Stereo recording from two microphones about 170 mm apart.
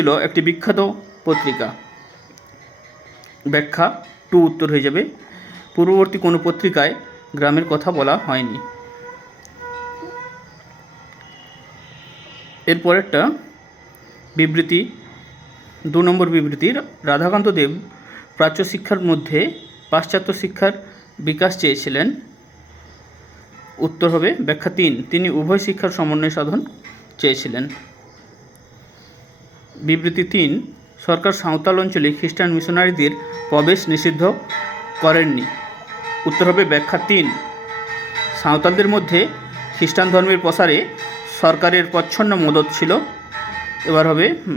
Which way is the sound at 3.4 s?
15° left (ahead or behind).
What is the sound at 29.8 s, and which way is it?
Speech, 20° left (ahead or behind).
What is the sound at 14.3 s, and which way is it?
Speech, 20° left (ahead or behind).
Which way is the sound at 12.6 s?
20° left (ahead or behind).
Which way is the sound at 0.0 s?
15° left (ahead or behind).